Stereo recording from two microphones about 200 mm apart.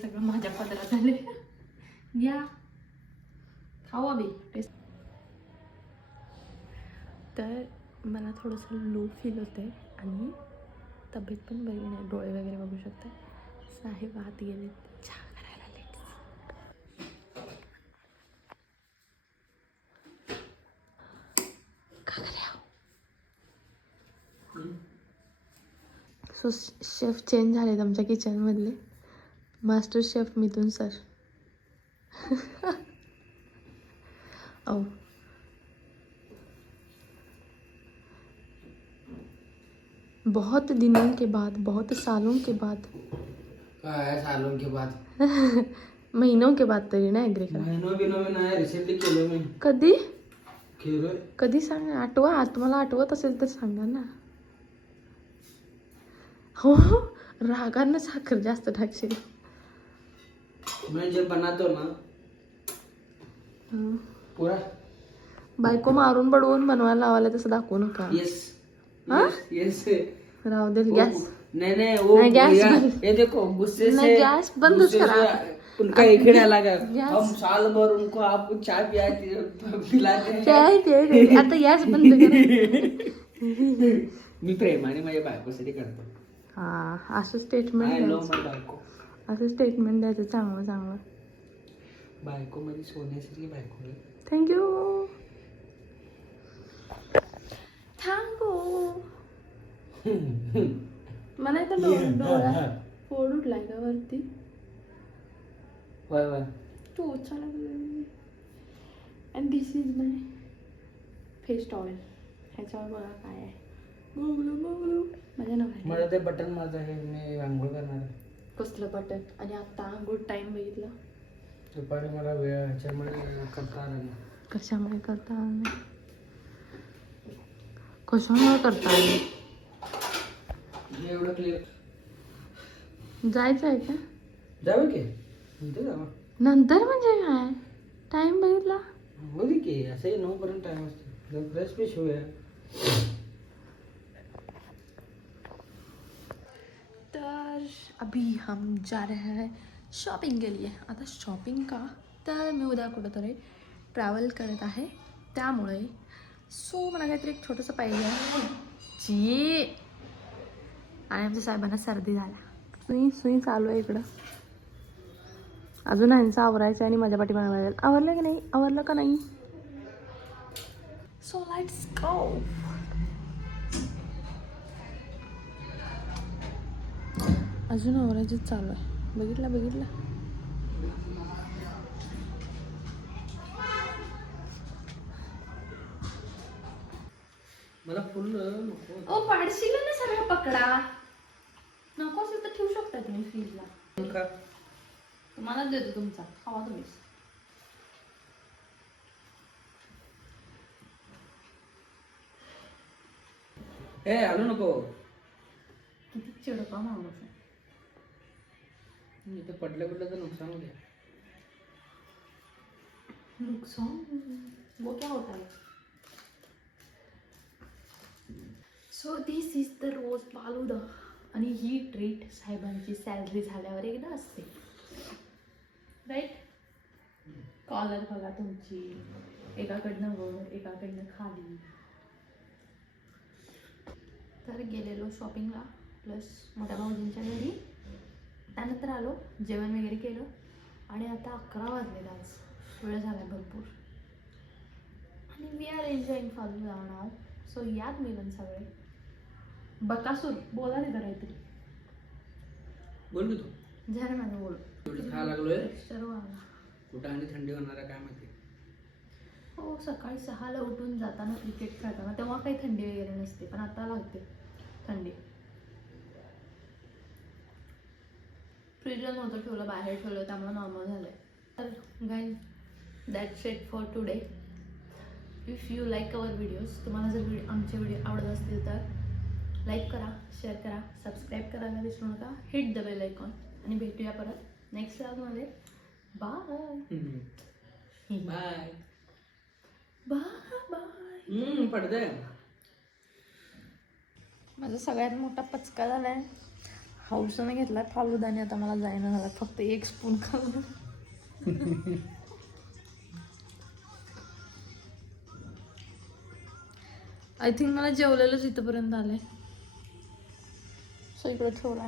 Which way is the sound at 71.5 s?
Centre (ahead or behind).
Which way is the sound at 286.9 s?
Centre (ahead or behind).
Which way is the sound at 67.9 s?
Centre (ahead or behind).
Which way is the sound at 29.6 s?
15° left (ahead or behind).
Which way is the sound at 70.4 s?
10° left (ahead or behind).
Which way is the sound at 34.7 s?
25° left (ahead or behind).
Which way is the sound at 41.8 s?
Centre (ahead or behind).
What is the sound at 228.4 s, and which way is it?
A woman's voice, 20° right (ahead or behind).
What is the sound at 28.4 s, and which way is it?
Speech, 5° right (ahead or behind).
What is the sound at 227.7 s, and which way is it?
A woman's voice, 5° left (ahead or behind).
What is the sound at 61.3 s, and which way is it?
Speech, centre (ahead or behind).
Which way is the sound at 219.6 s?
Centre (ahead or behind).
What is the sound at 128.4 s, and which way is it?
A woman's voice, centre (ahead or behind).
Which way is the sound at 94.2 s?
10° left (ahead or behind).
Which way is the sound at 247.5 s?
5° left (ahead or behind).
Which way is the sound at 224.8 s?
5° left (ahead or behind).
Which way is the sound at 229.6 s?
Centre (ahead or behind).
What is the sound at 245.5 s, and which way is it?
A child's voice, 5° left (ahead or behind).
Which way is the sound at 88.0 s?
10° left (ahead or behind).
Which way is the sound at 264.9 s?
5° left (ahead or behind).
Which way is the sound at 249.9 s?
5° left (ahead or behind).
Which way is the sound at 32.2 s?
Centre (ahead or behind).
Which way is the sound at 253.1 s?
Centre (ahead or behind).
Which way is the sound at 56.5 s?
20° left (ahead or behind).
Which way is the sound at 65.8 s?
15° left (ahead or behind).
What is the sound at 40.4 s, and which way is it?
Speech, 15° left (ahead or behind).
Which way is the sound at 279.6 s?
5° left (ahead or behind).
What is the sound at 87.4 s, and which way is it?
A woman's voice, 5° right (ahead or behind).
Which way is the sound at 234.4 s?
10° left (ahead or behind).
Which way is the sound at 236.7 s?
Centre (ahead or behind).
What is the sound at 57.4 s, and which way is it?
A woman's voice, 20° left (ahead or behind).